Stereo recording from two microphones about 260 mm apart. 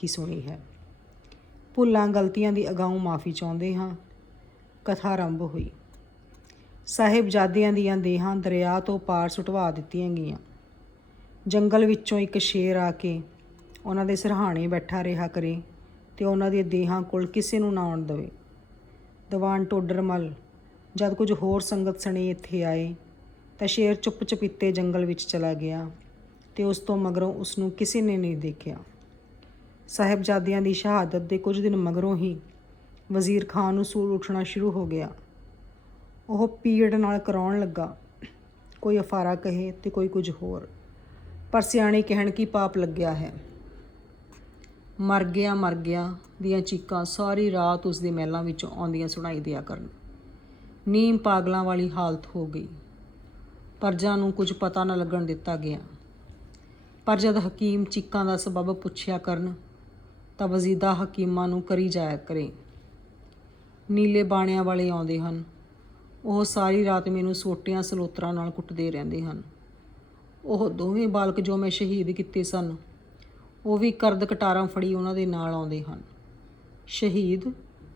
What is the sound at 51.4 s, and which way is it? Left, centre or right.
Speech, right.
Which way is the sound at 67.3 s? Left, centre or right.
Right.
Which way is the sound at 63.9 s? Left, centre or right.
Centre.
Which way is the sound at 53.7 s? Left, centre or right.
Right.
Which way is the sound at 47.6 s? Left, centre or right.
Right.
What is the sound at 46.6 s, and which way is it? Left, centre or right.
Speech, right.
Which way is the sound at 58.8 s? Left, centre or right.
Right.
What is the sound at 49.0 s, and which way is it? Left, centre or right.
Speech, right.